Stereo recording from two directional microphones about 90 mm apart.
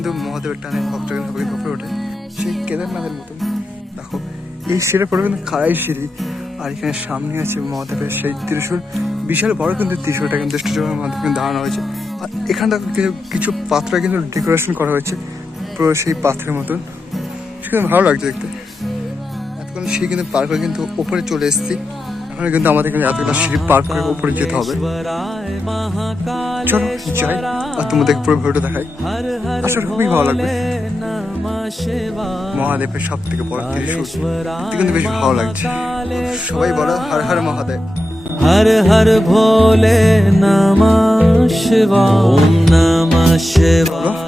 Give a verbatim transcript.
কিন্তু মহাদেবের টানে ভক্তরা কিন্তু উপরে ওঠে সেই কেদারনাথের মতন। দেখো এই সিঁড়িটা পড়বে কিন্তু খাড়াই সিঁড়ি, আর এখানে সামনে আছে মহাদেবের সেই ত্রিশূল, বিশাল বড় কিন্তু ত্রিশূলটা কিন্তু স্টেজের মধ্যে কিন্তু দাঁড়ানো হয়েছে। আর এখানে দেখো কিছু কিছু পাথরে কিন্তু ডেকোরেশন করা হয়েছে পুরো সেই পাথরের মতন, সেখানে ভালো লাগছে দেখতে। এতক্ষণ সিঁড়ি কিন্তু পার করে কিন্তু ওপরে চলে এসেছি, এখন কিন্তু আমাদের কিন্তু এতটা সিঁড়ি পার করে উপরে যেতে হবে। চলো যাই আর তোমাদের পুরো ভিডিওটা দেখাই, আসলে খুবই ভালো লাগবে। মহাদেবের সব থেকে বড় ত্রিশূল কিন্তু বেশ ভালো লাগছে। সবাই বলো হর হর মহাদেব, हर हर भोले नमः शिवाय, ओम नमः शिवाय।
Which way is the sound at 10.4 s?
Centre (ahead or behind).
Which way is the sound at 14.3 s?
30° right (ahead or behind).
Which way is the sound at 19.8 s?
10° right (ahead or behind).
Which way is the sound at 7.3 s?
25° right (ahead or behind).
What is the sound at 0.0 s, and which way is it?
Speech, centre (ahead or behind).